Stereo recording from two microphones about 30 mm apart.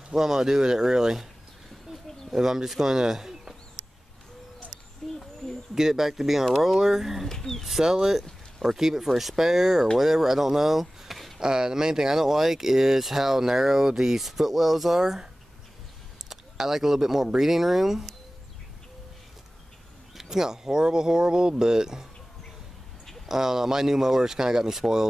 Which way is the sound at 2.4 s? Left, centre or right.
Centre.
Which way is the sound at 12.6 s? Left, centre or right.
Centre.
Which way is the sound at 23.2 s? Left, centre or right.
Centre.